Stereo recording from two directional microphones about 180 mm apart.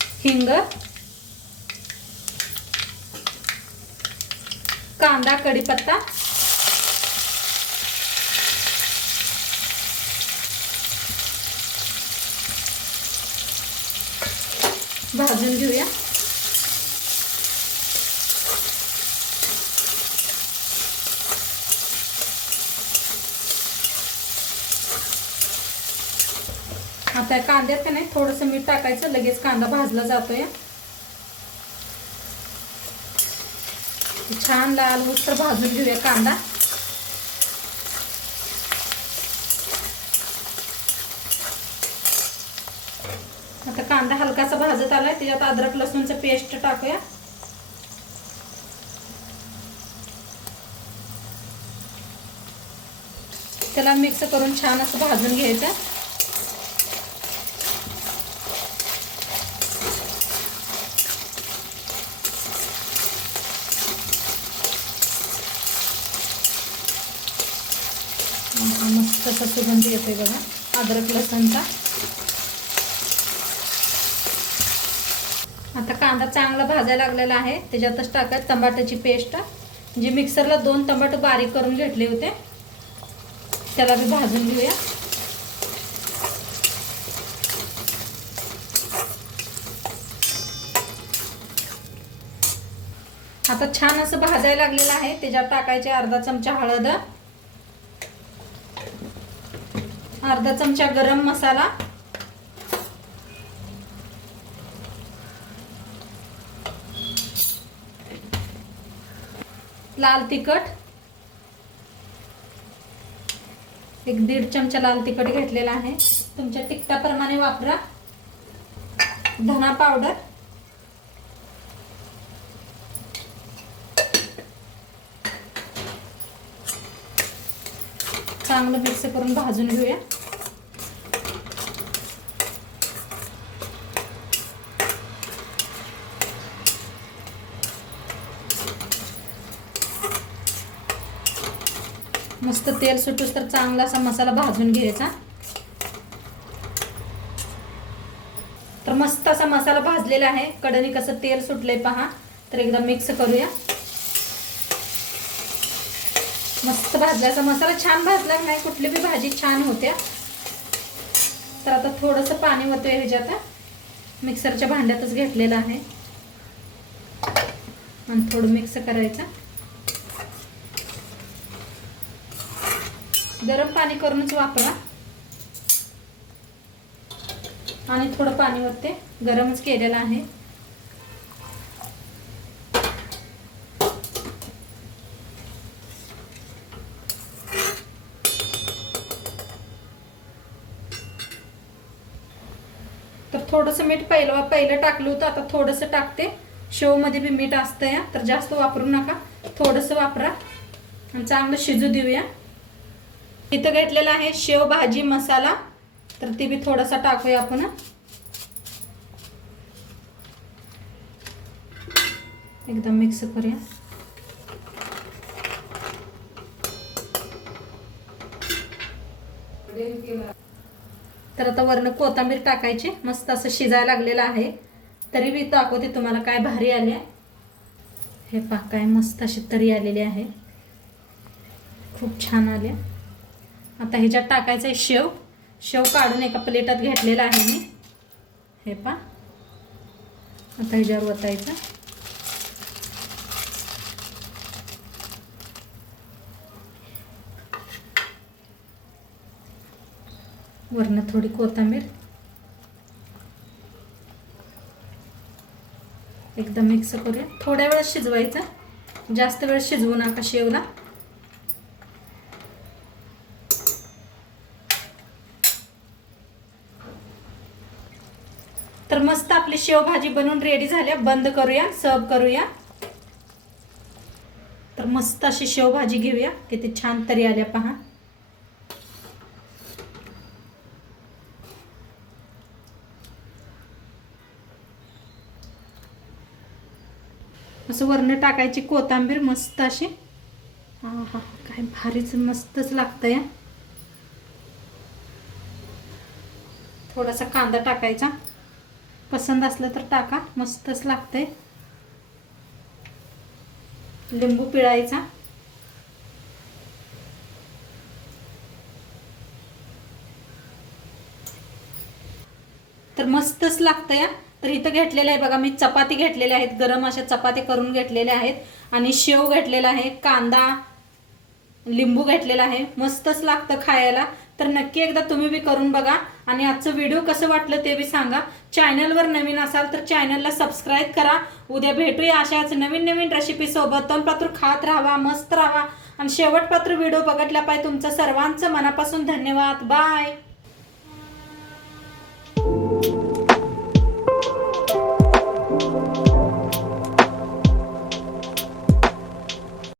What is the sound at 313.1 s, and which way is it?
A woman's voice, 40° right (ahead or behind).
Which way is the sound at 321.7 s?
40° right (ahead or behind).